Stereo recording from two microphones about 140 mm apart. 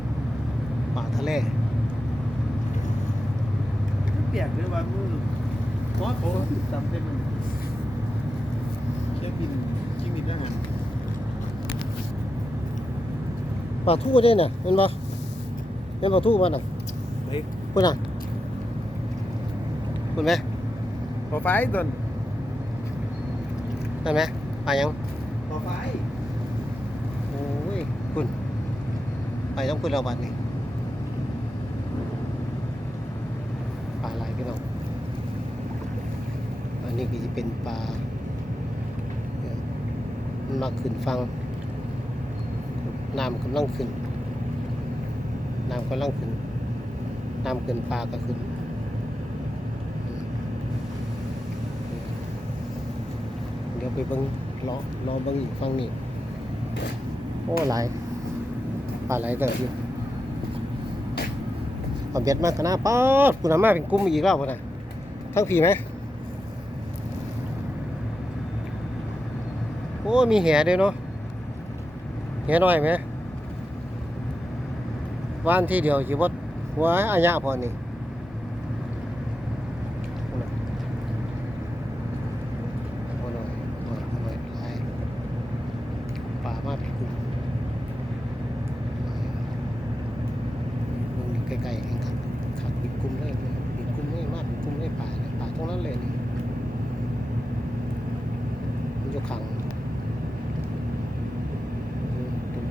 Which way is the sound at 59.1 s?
15° right (ahead or behind).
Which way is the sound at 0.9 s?
Centre (ahead or behind).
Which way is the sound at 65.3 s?
20° left (ahead or behind).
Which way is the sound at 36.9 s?
Centre (ahead or behind).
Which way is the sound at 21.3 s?
15° left (ahead or behind).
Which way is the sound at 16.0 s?
40° left (ahead or behind).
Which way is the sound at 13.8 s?
45° left (ahead or behind).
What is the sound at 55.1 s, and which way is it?
Speech, 40° left (ahead or behind).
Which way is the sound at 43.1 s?
5° left (ahead or behind).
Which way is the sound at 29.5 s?
Centre (ahead or behind).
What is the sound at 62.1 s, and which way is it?
Speech, 25° right (ahead or behind).